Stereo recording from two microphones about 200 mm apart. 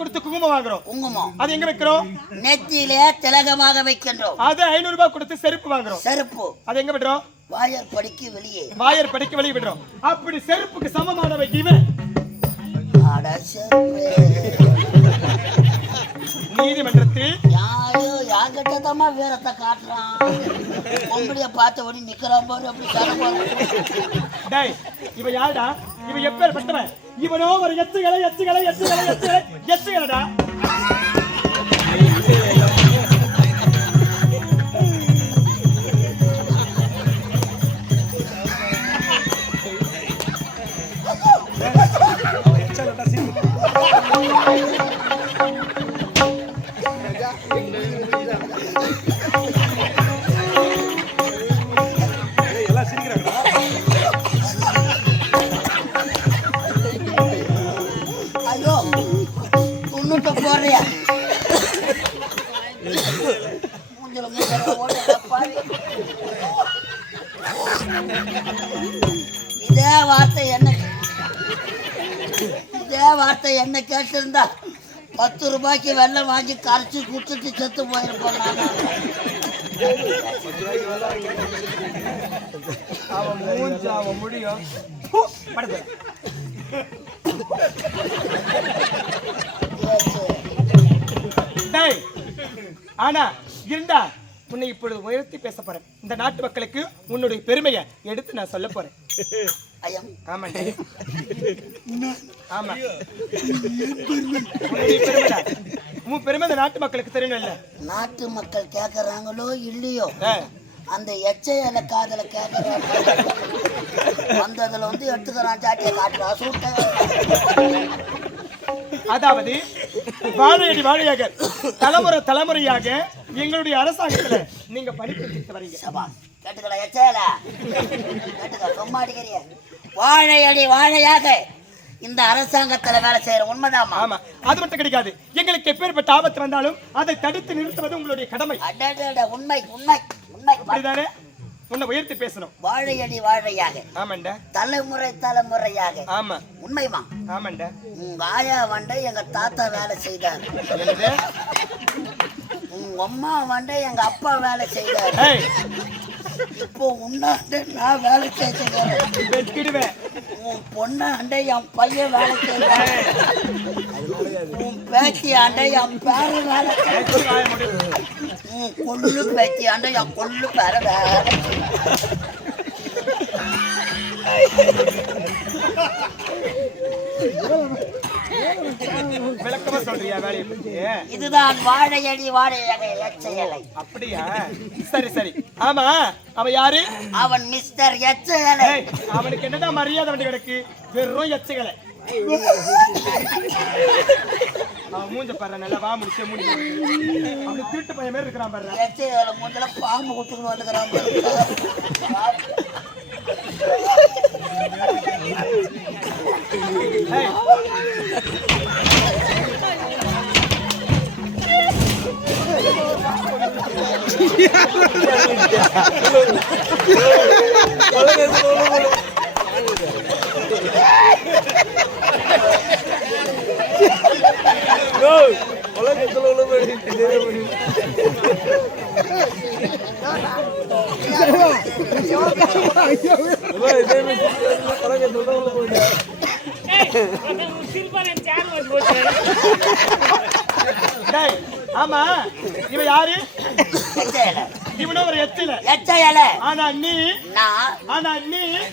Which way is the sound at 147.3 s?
5° right (ahead or behind).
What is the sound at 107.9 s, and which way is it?
Speech, 15° left (ahead or behind).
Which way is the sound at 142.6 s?
10° left (ahead or behind).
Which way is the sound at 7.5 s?
15° left (ahead or behind).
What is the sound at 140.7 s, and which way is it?
Speech, 5° right (ahead or behind).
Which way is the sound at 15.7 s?
55° left (ahead or behind).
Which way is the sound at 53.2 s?
30° right (ahead or behind).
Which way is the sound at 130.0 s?
15° left (ahead or behind).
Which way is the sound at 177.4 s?
35° left (ahead or behind).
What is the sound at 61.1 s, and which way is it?
Music, 5° right (ahead or behind).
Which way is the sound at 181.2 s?
5° left (ahead or behind).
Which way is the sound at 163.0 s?
40° left (ahead or behind).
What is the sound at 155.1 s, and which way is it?
Speech, 10° right (ahead or behind).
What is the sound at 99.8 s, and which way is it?
Speech, 15° left (ahead or behind).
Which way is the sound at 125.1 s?
40° left (ahead or behind).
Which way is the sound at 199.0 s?
10° left (ahead or behind).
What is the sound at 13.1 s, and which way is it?
A woman's voice, 15° left (ahead or behind).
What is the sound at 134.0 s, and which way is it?
Speech, 10° right (ahead or behind).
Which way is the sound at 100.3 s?
Centre (ahead or behind).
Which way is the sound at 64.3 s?
Centre (ahead or behind).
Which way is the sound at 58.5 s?
20° left (ahead or behind).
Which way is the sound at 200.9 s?
30° left (ahead or behind).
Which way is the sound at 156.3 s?
10° left (ahead or behind).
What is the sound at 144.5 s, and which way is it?
Speech, 10° left (ahead or behind).